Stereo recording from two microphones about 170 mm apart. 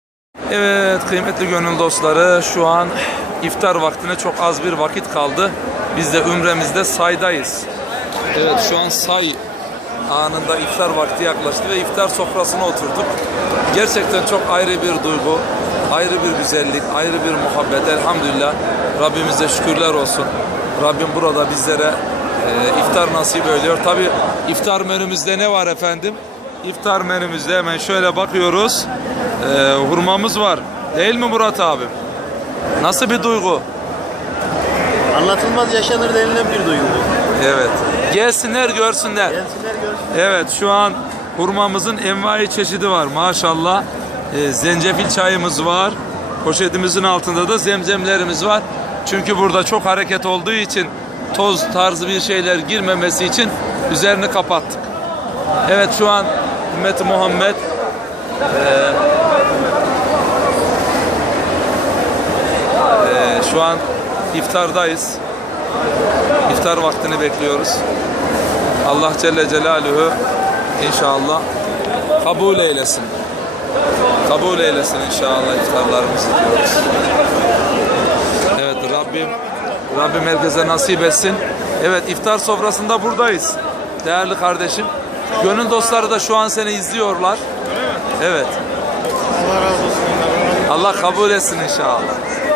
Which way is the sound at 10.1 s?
15° left (ahead or behind).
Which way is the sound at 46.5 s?
5° right (ahead or behind).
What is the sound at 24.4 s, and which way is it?
Speech, 30° left (ahead or behind).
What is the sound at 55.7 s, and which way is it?
Speech, 5° left (ahead or behind).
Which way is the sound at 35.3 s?
Centre (ahead or behind).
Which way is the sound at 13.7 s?
5° left (ahead or behind).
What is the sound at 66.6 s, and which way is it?
Speech, 5° right (ahead or behind).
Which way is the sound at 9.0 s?
35° left (ahead or behind).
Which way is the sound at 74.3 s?
Centre (ahead or behind).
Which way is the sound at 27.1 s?
5° left (ahead or behind).